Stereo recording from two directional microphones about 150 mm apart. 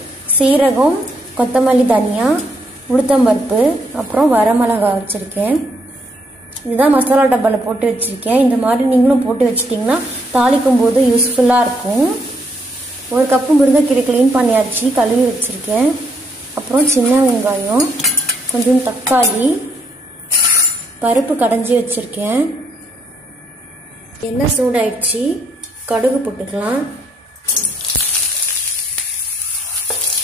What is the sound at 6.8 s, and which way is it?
A woman's voice, 10° right (ahead or behind).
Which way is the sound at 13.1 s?
20° right (ahead or behind).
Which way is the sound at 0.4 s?
10° right (ahead or behind).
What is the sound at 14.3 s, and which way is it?
A woman's voice, 15° right (ahead or behind).